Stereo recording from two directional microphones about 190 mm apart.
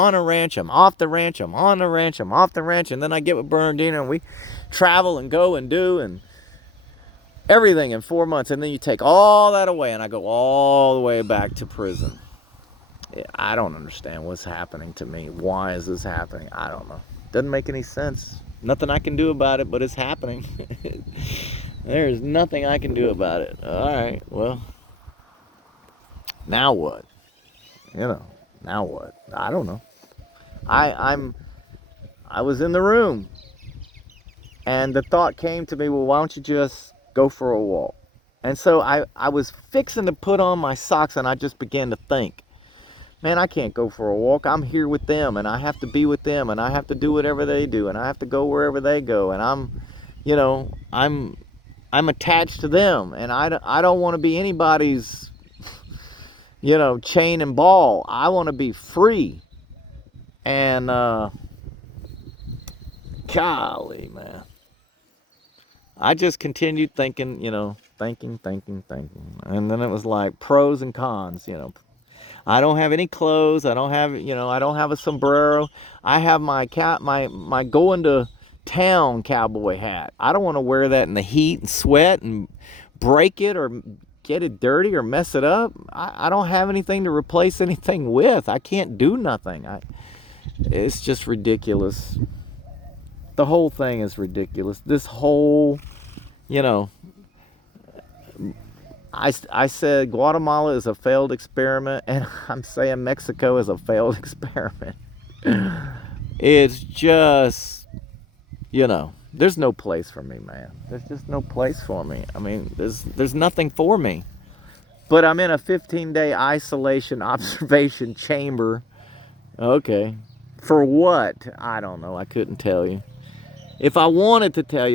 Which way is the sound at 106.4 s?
35° left (ahead or behind).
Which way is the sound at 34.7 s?
20° left (ahead or behind).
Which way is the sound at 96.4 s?
35° left (ahead or behind).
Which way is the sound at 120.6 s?
15° left (ahead or behind).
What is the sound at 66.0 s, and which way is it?
Speech, 35° left (ahead or behind).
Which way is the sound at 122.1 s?
30° left (ahead or behind).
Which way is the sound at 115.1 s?
25° left (ahead or behind).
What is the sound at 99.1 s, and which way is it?
Speech, 30° left (ahead or behind).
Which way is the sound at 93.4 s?
25° left (ahead or behind).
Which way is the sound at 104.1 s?
20° left (ahead or behind).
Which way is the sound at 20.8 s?
35° left (ahead or behind).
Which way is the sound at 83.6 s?
25° left (ahead or behind).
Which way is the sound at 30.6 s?
25° left (ahead or behind).